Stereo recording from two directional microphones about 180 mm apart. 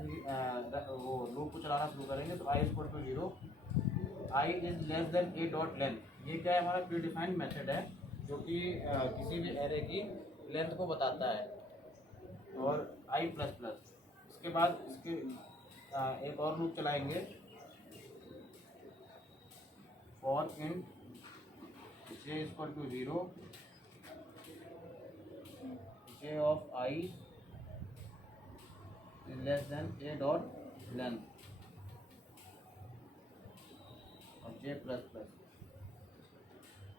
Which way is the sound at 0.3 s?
15° left (ahead or behind).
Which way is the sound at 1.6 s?
15° left (ahead or behind).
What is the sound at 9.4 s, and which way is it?
A man's voice, 25° left (ahead or behind).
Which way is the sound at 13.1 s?
15° left (ahead or behind).